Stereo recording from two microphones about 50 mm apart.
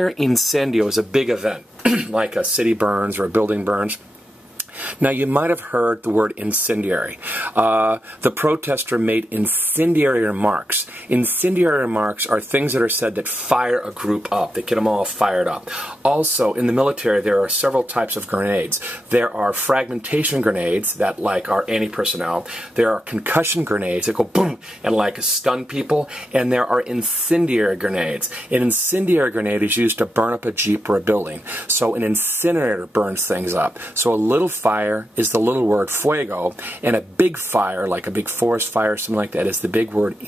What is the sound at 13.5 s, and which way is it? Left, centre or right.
Speech, centre.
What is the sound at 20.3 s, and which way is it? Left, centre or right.
Speech, right.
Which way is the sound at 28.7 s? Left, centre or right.
Right.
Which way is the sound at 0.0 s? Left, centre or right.
Centre.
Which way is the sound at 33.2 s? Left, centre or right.
Right.